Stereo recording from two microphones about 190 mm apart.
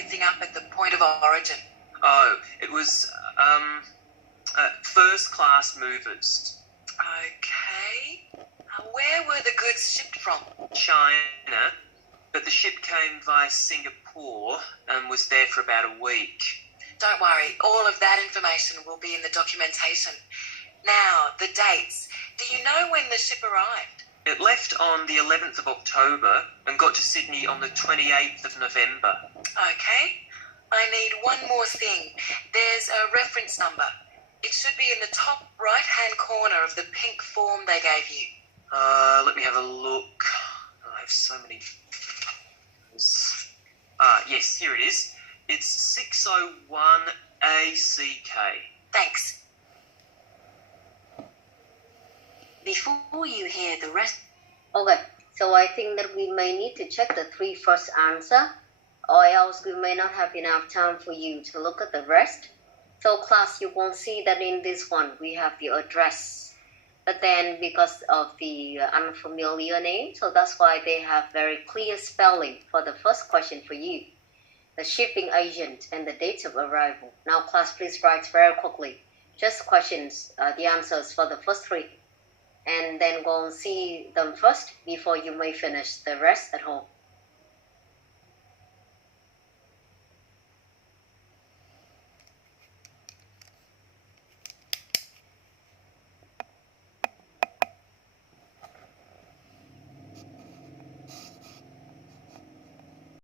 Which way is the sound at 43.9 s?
50° left (ahead or behind).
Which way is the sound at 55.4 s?
55° left (ahead or behind).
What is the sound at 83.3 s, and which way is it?
A woman's voice, 55° left (ahead or behind).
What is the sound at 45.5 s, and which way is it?
Speech, 55° left (ahead or behind).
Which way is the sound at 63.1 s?
55° left (ahead or behind).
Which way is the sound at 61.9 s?
50° left (ahead or behind).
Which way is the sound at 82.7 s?
50° left (ahead or behind).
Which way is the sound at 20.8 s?
55° left (ahead or behind).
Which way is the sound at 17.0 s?
50° left (ahead or behind).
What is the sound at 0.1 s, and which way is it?
Speech, 55° left (ahead or behind).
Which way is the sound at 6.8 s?
55° left (ahead or behind).